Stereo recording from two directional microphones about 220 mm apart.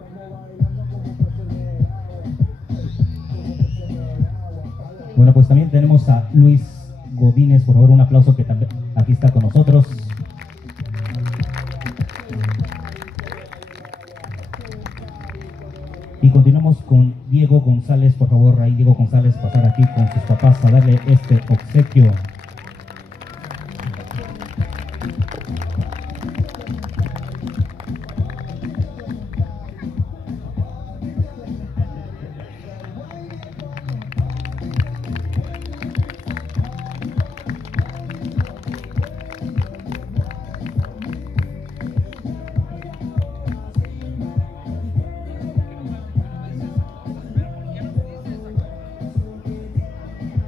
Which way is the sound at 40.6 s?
30° left (ahead or behind).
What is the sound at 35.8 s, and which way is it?
Music, 30° left (ahead or behind).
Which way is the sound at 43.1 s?
30° left (ahead or behind).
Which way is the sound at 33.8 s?
30° right (ahead or behind).